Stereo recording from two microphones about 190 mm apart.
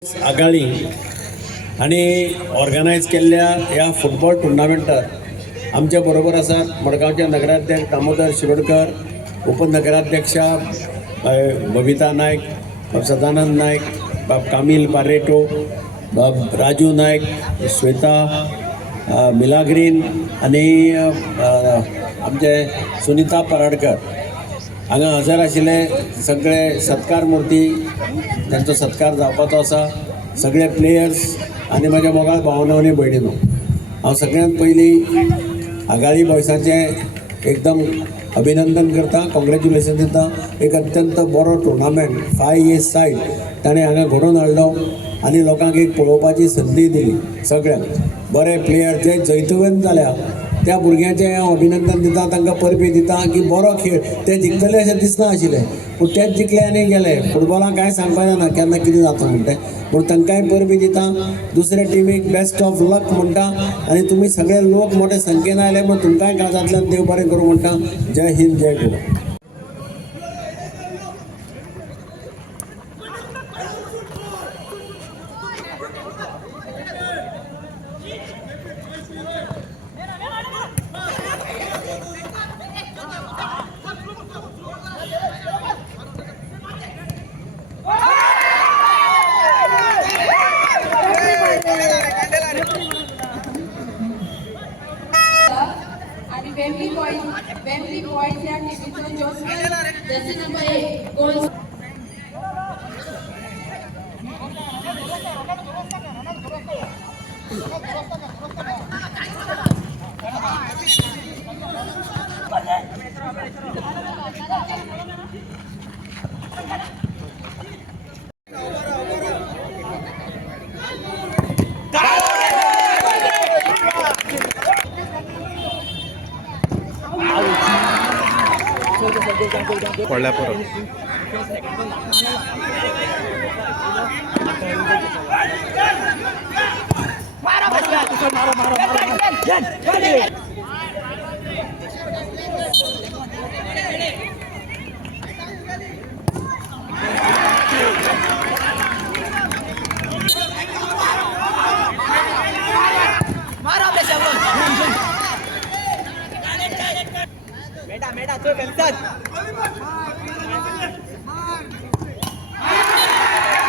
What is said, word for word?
आगाळी आणि ऑर्गनायज केल्ल्या ह्या फुटबॉल टुर्नामेंटात आमच्या बरोबर आसात मडगांवचे नगराध्यक्ष दामोदर शिरोडकर, उपनगराध्यक्षा बबिता नायक, बाब सदानंद नायक, बाब कामिल पारेटो, बाब राजू नायक, श्वेता मिलाग्रीन आणि आमचे सुनीता पराडकर हांगा हजर आशिल्ले सगळे सत्कार मूर्ती त्यांचो सत्कार जावपाचो आसा. सगळे प्लेयर्स आनी म्हाज्या मोगाळ भावनो आनी भयणीनो, हांव सगळ्यांत पयलीं आगाळी बॉयसांचें एकदम अभिनंदन करता, कॉंग्रेच्युलेशन दिता. एक अत्यंत बरो टुर्नामेंट फायव इयर्स सायड ताणें हांगा घडोवन हाडलो आनी लोकांक एक पळोवपाची संदी दिली. सगळ्यांक बरे प्लेयर जे जैतवंत जाल्या त्या भुरग्यांचें हांव अभिनंदन दिता, तांकां परबी दिता की बरो खेळ. ते जिखतले अशें दिसना आशिल्लें पूण तेच जिखले आनी गेले. फुटबॉलाक कांय सांगपाक जायना केन्ना कितें जाता म्हण तें, पूण तांकांय परबी दिता. दुसऱ्या टिमीक बेस्ट ऑफ लक म्हणटा आनी तुमी सगळे लोक मोठे संख्येन आयले म्हण तुमकांय काळजांतल्यान देव बरें करूं म्हणटा. जय हिंद, जय Goa. Wembley boys Wembley boys या टीमचो जोस जर्सी नंबर एक गोल पडल्या परत बेटा बेटा तो गलत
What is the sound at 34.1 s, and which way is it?
A man's voice, 60° left (ahead or behind).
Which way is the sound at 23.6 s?
55° left (ahead or behind).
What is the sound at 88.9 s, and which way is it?
Run, 50° left (ahead or behind).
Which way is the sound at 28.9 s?
60° left (ahead or behind).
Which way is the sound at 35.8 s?
60° left (ahead or behind).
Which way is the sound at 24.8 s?
85° left.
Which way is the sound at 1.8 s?
60° left (ahead or behind).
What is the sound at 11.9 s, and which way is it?
A man's voice, 65° left (ahead or behind).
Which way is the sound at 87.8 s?
55° left (ahead or behind).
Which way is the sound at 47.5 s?
60° left (ahead or behind).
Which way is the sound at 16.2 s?
65° left (ahead or behind).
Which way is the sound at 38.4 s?
60° left (ahead or behind).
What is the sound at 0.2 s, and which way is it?
A man's voice, 70° left (ahead or behind).